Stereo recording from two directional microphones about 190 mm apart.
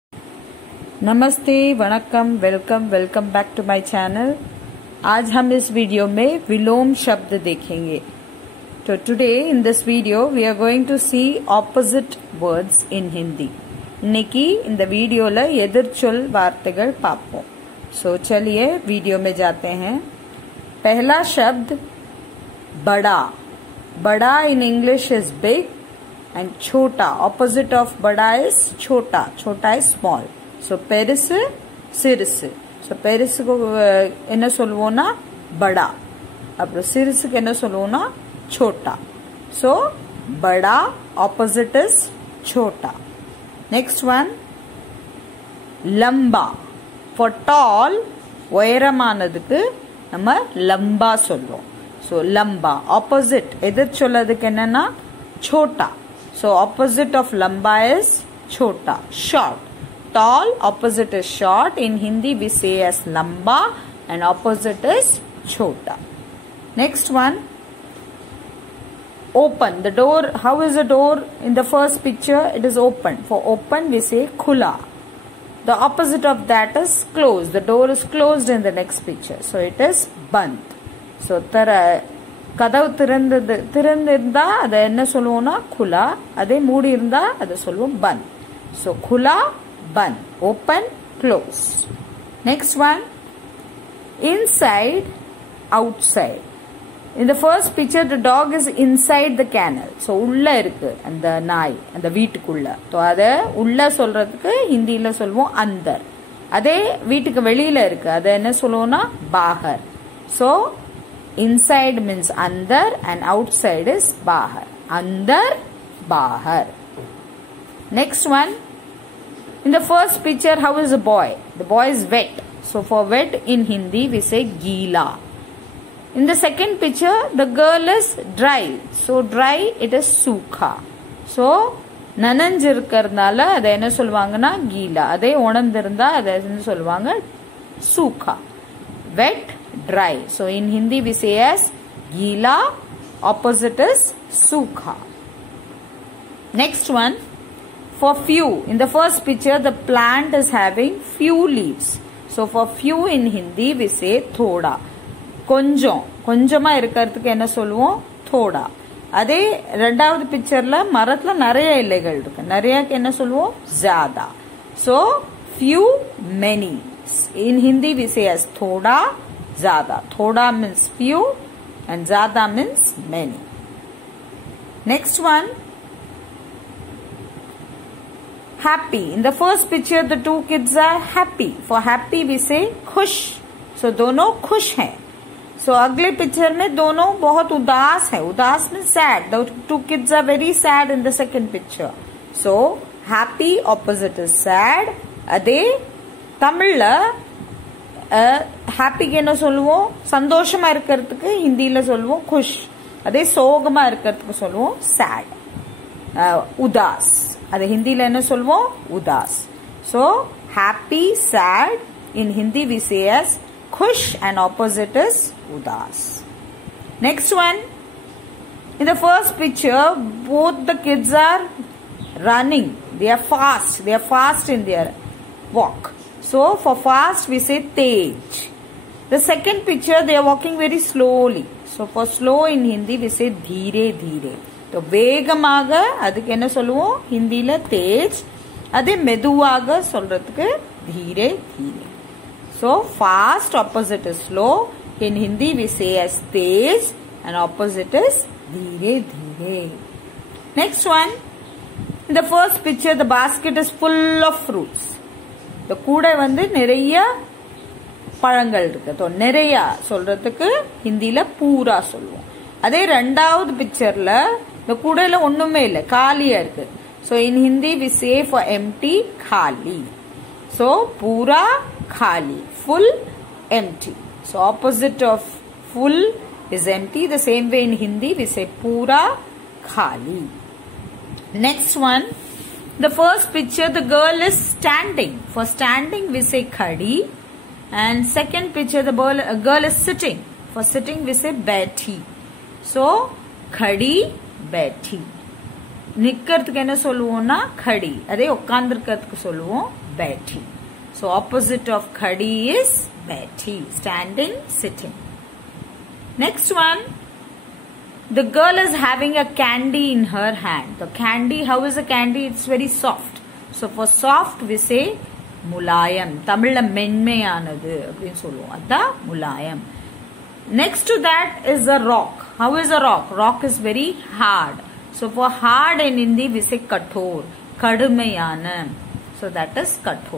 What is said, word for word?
नमस्ते, वणक्कम, welcome welcome back to my channel. आज हम इस वीडियो में विलोम शब्द देखेंगे। तो today in this video we are going to C opposite words in Hindi. இன்னைக்கு இந்த वीडियोல எதிர்ச்சொல் வார்த்தைகள் பார்ப்போம்। सो चलिए वीडियो में जाते हैं। पहला शब्द बड़ा। बड़ा in English is big and छोटा, ऑपोजिट ऑफ बड़ा इज छोटा, छोटा is small. So Paris series. So Paris को என்ன சொல்வோம்னா बड़ा, அப்புறம் சிரிசுக்கு என்ன சொல்வோம்னா छोटा। सो बड़ा ऑपोजिट इज छोटा। नेक्स्ट वन लंबा। फॉर टॉल உயரமானதுக்கு நம்ம लंबा சொல்வோம்। सो लंबा ऑपोजिट எதிர்ச்சொல்லதுக்கு என்னன்னா छोटा। सो ऑपोजिट ऑफ लंबा इज छोटा, short. Tall opposite is short. In Hindi we say as lamba and opposite is chota. Next one, open. The door, how is the door in the first picture? It is open. For open we say khula. The opposite of that is closed. The door is closed in the next picture. So it is band. So tara கதவு திறந்தது திறந்திருந்தா அதை என்ன சொல்லுவோம்னா खुला, அதே மூடி இருந்தா அதை சொல்லுவோம் बंद। So खुला बंद, open, close. Next one, inside, outside. In the first picture the dog is inside the kennel. So உள்ள இருக்கு அந்த நாய் அந்த வீட்டுக்குள்ள. So அத உள்ள சொல்றதுக்கு ஹிந்தில சொல்வோம் अंदर. அதே வீட்டுக்கு வெளியில இருக்கு அத என்ன சொல்லுவோம்னா बाहर. So inside means अंदर and outside is बाहर. अंदर बाहर. Next one, in the first picture how is the boy? The boy is wet. So for wet in Hindi we say गीला. In the second picture the girl is dry. So dry it is सूखा. So நனஞ்சு இருக்கறனால அத என்ன சொல்வாங்கன்னா गीला. அதே உணர்ந்திருந்தா அத என்ன சொல்வாங்க सूखा. Wet, dry. So in Hindi we say as गीला, opposite is सूखा. Next one, for few. In the first picture the plant is having few leaves. So for few in Hindi we say thoda. கொஞ்சம் கொஞ்சமா இருக்கிறதுக்கு என்ன சொல்லுவோம் thoda. அதே இரண்டாவது பிக்சர்ல மரத்துல நிறைய இலைகள் இருக்கு, நிறையக்கு என்ன சொல்லுவோம் ज्यादा. So few, many. In Hindi we say as thoda, ज्यादा. thoda means few and ज्यादा means many. Next one, Happy. In the first picture, the two kids are happy. For happy, we say खुश. So दोनों खुश हैं. So अगले picture में दोनों बहुत उदास है. उदास means sad. The two kids are very sad in the second picture. So happy opposite is sad. அதே தமிழ்ல ஹாப்பிக்கு என்ன சொல்லுவோம்? சந்தோஷமா இருக்கிறதுக்கு ஹிந்தியில சொல்லுவோம் खुश. அதே சோகமா இருக்கிறதுக்கு சொல்லுவோம் sad. உதாஸ். அது ஹிந்தியில என்ன சொல்லுவோம்? உதாஸ். So happy, sad in Hindi we say as खुश and opposite is udas. Next one. In the first picture, both the kids are running. They are fast. They are fast in their walk. So for fast we say tej. The second picture, they are walking very slowly. So for slow in Hindi we say dheere dheere. So vegamaga adukku enna solluvom? Hindila tej. Adhe meduvaga solradhukku dheere dheere. So fast opposite is slow. In Hindi we say as tej and opposite is dheere dheere. Next one. In the first picture, the basket is full of fruits. The கூடை வந்து நிறைய பழங்கள் இருக்கு. So நிறைய சொல்றதுக்கு ஹிந்தில பூரா சொல்லுவோம். அதே இரண்டாவது பிக்சர்ல இந்த கூடையில ஒண்ணுமே இல்ல, காலியா இருக்கு. So in Hindi we say for empty khali. So पूरा khali, full, empty. So opposite of full is empty. The same way in Hindi we say पूरा khali. Next one. The first picture, the girl is standing. For standing we say khadi. And second picture, the girl, uh, girl is sitting. For sitting we say baithi. So khadi, baithi. Nikkarthukku enna solluvom khadi. Adhe ukkandirukradhukku solluvom baithi. So opposite of khadi is baithi. Standing, sitting. Next one. The girl is having a candy in her hand. The candy, how is a candy? It's very soft. So for soft we say mulayam. Tamil menmaiyanadu appdinu solluvom. Adha mulayam. Next to that is a rock. How is a rock? Rock is very hard. So for hard in Hindi we say kathor. Kadumaiyana. So that is kathor.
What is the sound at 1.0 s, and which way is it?
A woman's voice, 25° left (ahead or behind).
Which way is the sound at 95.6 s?
10° left (ahead or behind).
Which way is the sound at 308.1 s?
5° left (ahead or behind).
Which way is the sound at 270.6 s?
5° left (ahead or behind).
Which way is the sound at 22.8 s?
15° left (ahead or behind).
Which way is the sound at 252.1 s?
10° left (ahead or behind).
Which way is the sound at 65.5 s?
10° left (ahead or behind).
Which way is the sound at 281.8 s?
5° left (ahead or behind).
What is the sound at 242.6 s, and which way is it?
A woman's voice, 10° left (ahead or behind).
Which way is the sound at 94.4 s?
10° left (ahead or behind).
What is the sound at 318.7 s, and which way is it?
A woman's voice, 5° left (ahead or behind).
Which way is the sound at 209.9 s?
10° left (ahead or behind).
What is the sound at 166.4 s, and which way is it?
A woman's voice, 10° left (ahead or behind).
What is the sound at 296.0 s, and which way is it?
A woman's voice, 5° left (ahead or behind).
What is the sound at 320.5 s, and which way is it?
A woman's voice, 10° left (ahead or behind).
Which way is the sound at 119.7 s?
10° left (ahead or behind).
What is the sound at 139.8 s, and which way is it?
A woman's voice, 10° left (ahead or behind).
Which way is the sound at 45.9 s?
10° left (ahead or behind).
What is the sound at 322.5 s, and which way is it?
A woman's voice, 5° left (ahead or behind).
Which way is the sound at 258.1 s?
10° left (ahead or behind).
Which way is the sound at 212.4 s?
10° left (ahead or behind).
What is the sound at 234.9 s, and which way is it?
A woman's voice, 10° left (ahead or behind).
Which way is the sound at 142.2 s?
10° left (ahead or behind).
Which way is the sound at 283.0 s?
5° left (ahead or behind).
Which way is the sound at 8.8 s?
15° left (ahead or behind).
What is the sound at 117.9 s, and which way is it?
A woman's voice, 10° left (ahead or behind).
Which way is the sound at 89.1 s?
10° left (ahead or behind).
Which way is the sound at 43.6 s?
15° left (ahead or behind).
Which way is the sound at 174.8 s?
10° left (ahead or behind).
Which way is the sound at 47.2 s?
Centre (ahead or behind).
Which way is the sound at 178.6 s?
10° left (ahead or behind).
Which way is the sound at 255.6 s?
10° left (ahead or behind).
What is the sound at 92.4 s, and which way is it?
A woman's voice, 15° left (ahead or behind).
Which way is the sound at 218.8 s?
5° left (ahead or behind).